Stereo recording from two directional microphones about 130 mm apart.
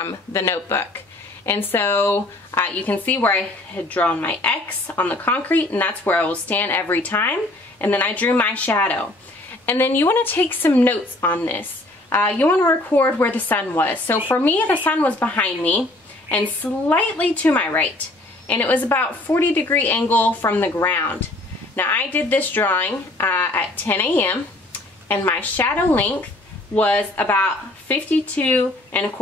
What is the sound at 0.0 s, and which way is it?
Speech, 20° left (ahead or behind).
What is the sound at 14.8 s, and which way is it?
Speech, 10° left (ahead or behind).